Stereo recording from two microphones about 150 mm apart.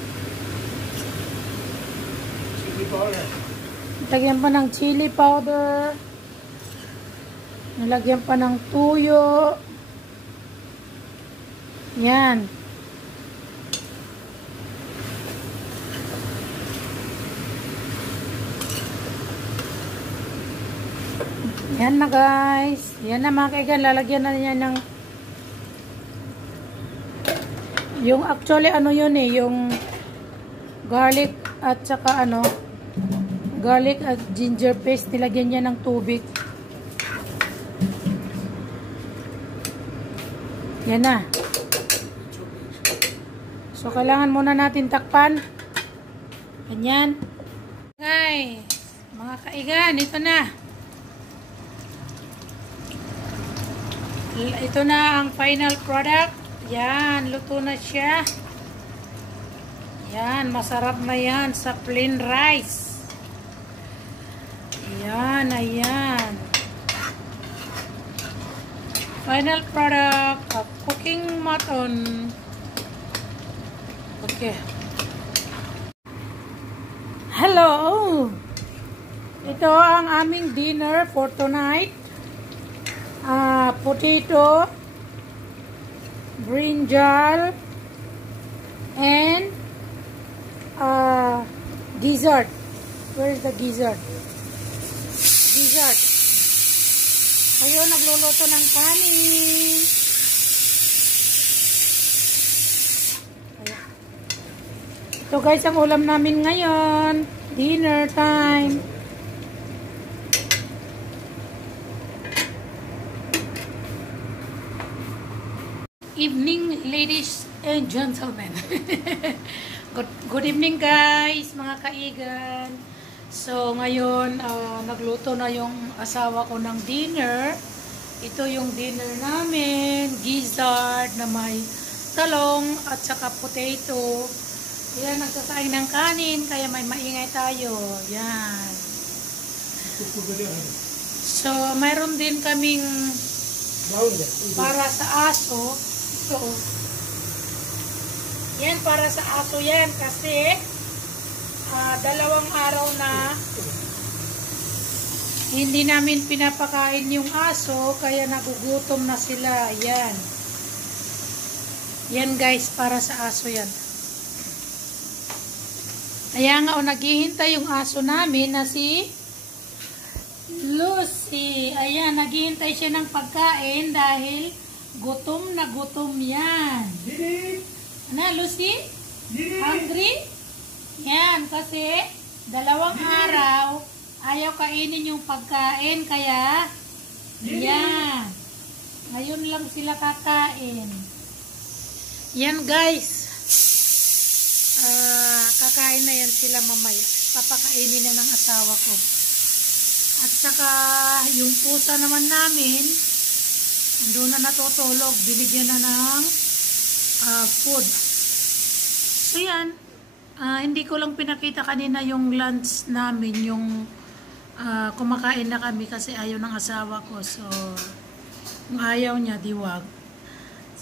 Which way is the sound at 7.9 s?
15° right (ahead or behind).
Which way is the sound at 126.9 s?
5° right (ahead or behind).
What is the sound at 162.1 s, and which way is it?
A woman's voice, centre (ahead or behind).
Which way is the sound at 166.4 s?
5° left (ahead or behind).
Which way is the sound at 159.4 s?
35° right (ahead or behind).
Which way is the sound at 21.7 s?
5° right (ahead or behind).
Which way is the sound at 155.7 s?
5° right (ahead or behind).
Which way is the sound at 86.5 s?
15° right (ahead or behind).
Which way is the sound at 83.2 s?
20° right (ahead or behind).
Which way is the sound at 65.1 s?
5° left (ahead or behind).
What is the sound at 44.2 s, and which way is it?
A woman's voice, 15° right (ahead or behind).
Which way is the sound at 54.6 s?
Centre (ahead or behind).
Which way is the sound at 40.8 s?
15° right (ahead or behind).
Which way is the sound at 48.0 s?
Centre (ahead or behind).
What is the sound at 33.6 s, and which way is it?
Speech, 10° right (ahead or behind).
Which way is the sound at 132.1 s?
5° right (ahead or behind).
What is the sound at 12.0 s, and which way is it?
Speech, 25° right (ahead or behind).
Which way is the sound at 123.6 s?
5° right (ahead or behind).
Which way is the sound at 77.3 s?
10° right (ahead or behind).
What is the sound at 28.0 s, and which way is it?
Speech, 15° right (ahead or behind).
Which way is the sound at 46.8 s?
35° right (ahead or behind).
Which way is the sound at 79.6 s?
15° right (ahead or behind).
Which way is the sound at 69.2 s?
10° left (ahead or behind).